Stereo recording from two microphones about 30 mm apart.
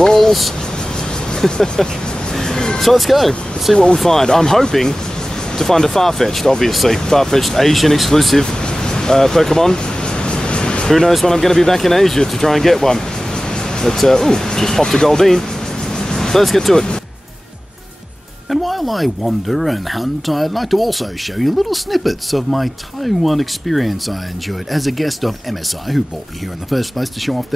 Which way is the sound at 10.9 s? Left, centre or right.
Centre.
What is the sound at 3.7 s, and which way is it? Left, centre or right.
Speech, left.